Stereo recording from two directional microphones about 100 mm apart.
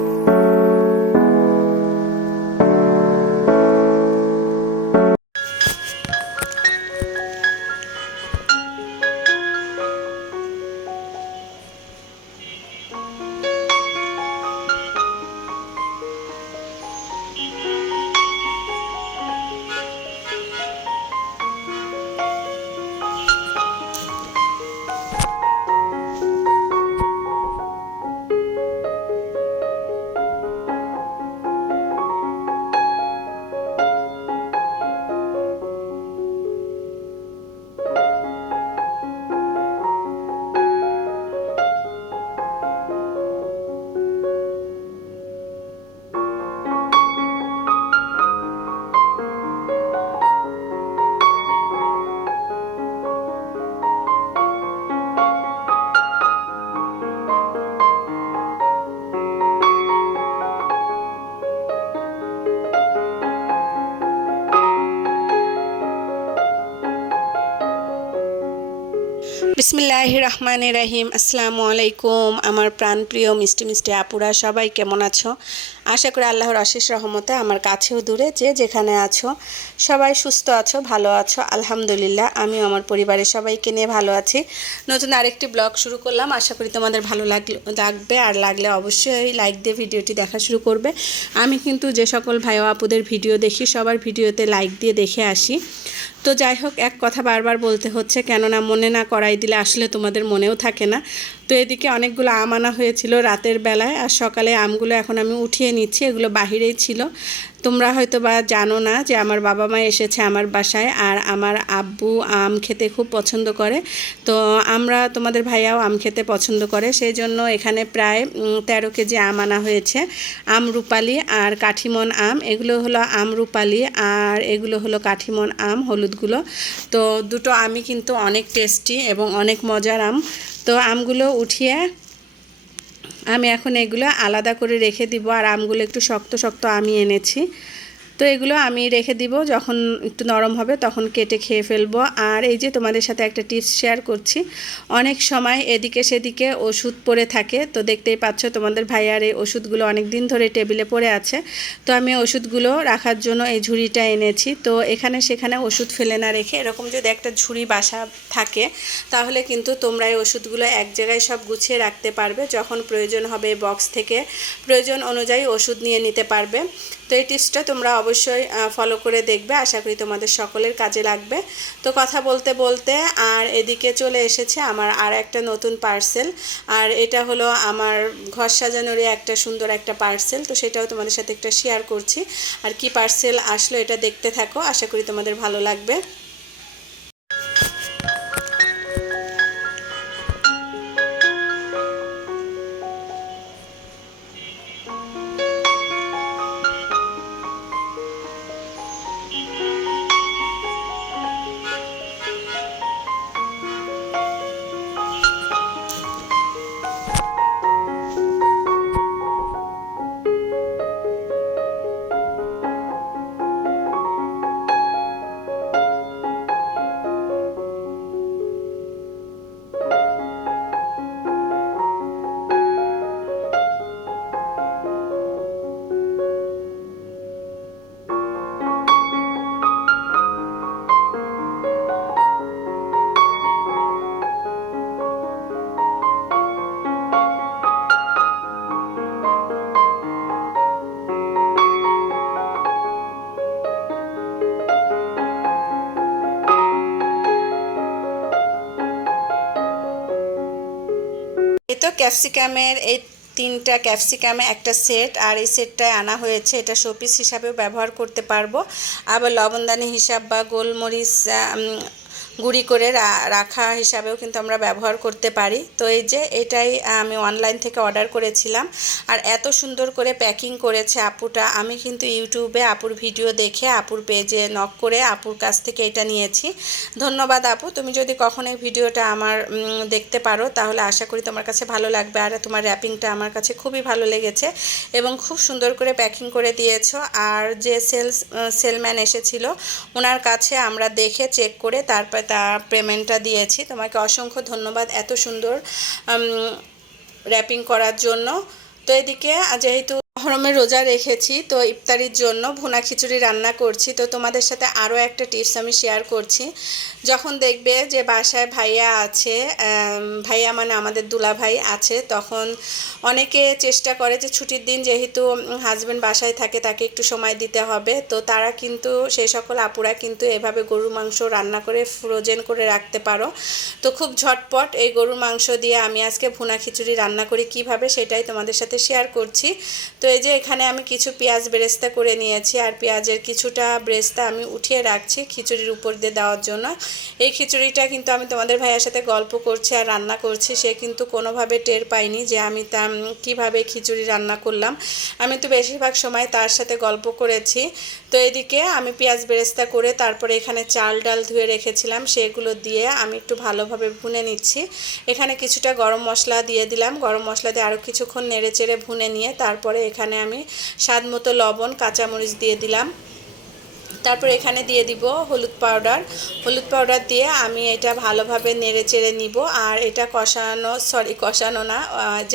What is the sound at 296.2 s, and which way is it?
Speech, 25° right (ahead or behind).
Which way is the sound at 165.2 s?
25° right (ahead or behind).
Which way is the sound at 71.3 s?
70° right (ahead or behind).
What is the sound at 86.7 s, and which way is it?
A woman's voice, 40° right (ahead or behind).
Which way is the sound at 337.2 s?
45° right (ahead or behind).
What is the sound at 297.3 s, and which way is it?
A woman's voice, 40° right (ahead or behind).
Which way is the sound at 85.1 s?
35° right (ahead or behind).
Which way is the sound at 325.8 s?
40° right (ahead or behind).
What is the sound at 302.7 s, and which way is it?
Speech, 40° right (ahead or behind).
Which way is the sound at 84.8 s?
5° right (ahead or behind).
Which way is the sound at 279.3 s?
20° right (ahead or behind).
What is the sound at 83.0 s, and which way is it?
Speech, 35° right (ahead or behind).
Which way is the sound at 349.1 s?
45° right (ahead or behind).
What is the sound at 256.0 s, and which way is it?
A woman's voice, 30° right (ahead or behind).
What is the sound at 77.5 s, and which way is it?
A woman's voice, 50° right (ahead or behind).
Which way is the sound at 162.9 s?
20° right (ahead or behind).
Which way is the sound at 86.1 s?
25° right (ahead or behind).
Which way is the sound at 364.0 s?
50° right (ahead or behind).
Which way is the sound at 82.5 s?
20° right (ahead or behind).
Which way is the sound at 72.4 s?
65° right (ahead or behind).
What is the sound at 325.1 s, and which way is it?
Speech, 35° right (ahead or behind).